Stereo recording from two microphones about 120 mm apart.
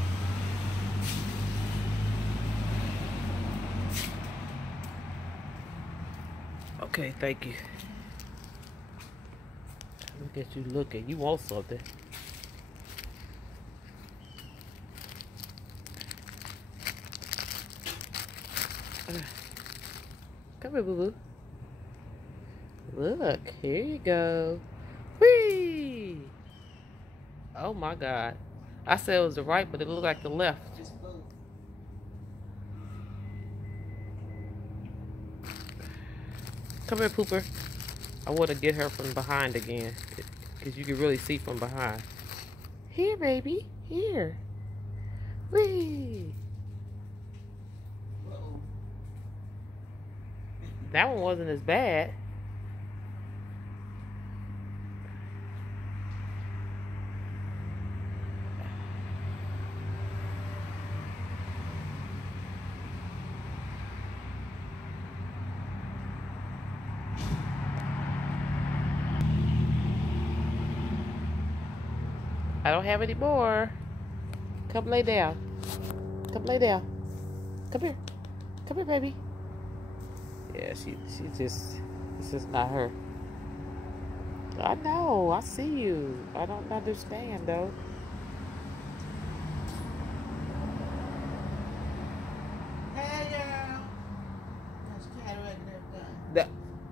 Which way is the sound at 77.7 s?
40° right (ahead or behind).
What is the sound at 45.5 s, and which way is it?
A woman's voice, 25° right (ahead or behind).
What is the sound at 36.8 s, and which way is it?
Speech, 10° right (ahead or behind).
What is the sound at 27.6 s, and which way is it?
Speech, 10° right (ahead or behind).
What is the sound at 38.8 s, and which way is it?
Speech, 10° right (ahead or behind).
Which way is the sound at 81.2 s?
30° right (ahead or behind).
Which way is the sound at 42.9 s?
25° right (ahead or behind).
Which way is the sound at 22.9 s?
25° right (ahead or behind).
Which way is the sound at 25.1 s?
25° right (ahead or behind).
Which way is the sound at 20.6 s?
15° right (ahead or behind).